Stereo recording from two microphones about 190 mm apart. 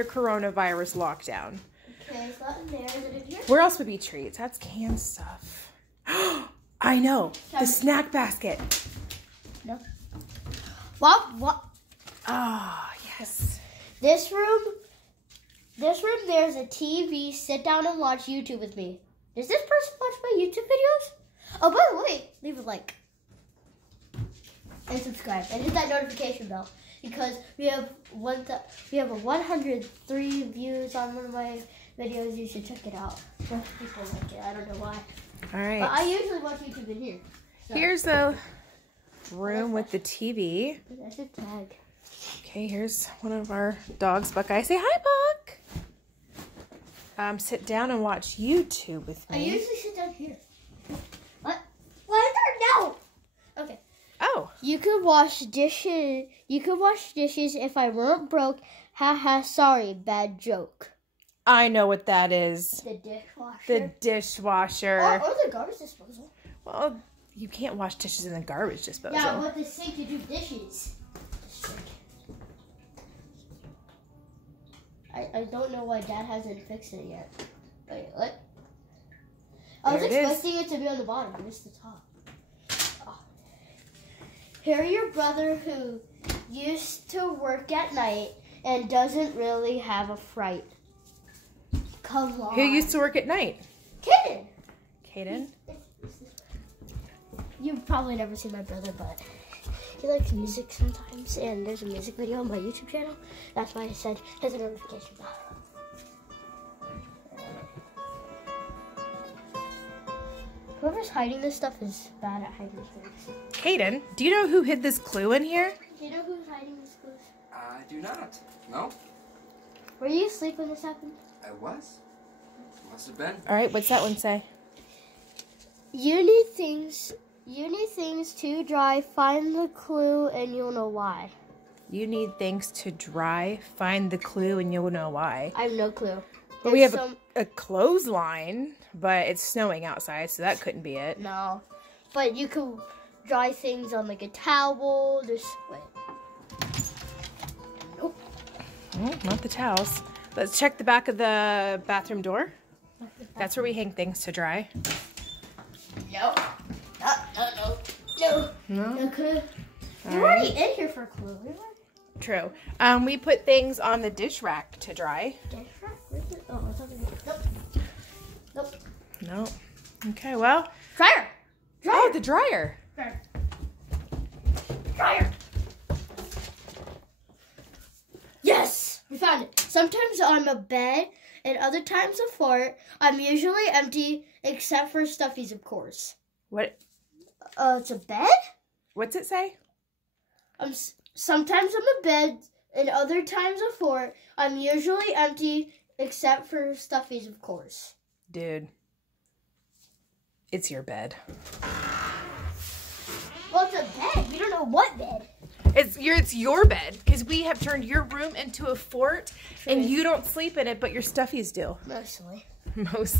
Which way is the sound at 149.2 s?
5° right (ahead or behind).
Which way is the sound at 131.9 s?
Centre (ahead or behind).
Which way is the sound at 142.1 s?
5° right (ahead or behind).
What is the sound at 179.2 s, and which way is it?
Speech, 30° right (ahead or behind).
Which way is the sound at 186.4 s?
5° left (ahead or behind).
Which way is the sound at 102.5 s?
15° left (ahead or behind).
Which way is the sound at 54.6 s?
30° right (ahead or behind).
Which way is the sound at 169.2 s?
Centre (ahead or behind).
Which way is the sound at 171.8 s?
Centre (ahead or behind).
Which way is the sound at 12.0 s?
5° right (ahead or behind).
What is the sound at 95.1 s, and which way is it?
Speech, 15° right (ahead or behind).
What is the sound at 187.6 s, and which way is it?
Speech, 10° right (ahead or behind).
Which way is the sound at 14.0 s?
15° right (ahead or behind).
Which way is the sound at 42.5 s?
5° right (ahead or behind).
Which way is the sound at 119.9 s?
10° right (ahead or behind).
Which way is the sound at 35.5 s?
15° right (ahead or behind).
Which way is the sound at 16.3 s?
50° right (ahead or behind).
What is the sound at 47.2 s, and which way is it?
Speech, 5° right (ahead or behind).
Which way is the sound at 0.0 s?
5° right (ahead or behind).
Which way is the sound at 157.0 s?
20° left (ahead or behind).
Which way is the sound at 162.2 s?
10° right (ahead or behind).